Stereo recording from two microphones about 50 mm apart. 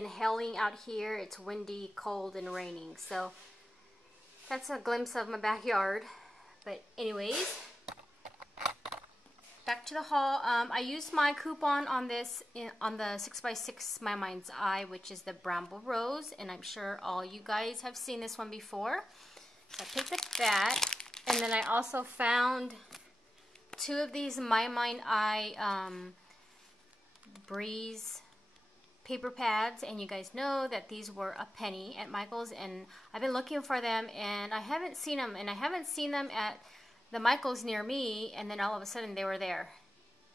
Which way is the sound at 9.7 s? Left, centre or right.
Centre.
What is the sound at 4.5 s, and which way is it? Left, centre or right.
Speech, centre.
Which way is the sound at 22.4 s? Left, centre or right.
Centre.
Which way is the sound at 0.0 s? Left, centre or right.
Centre.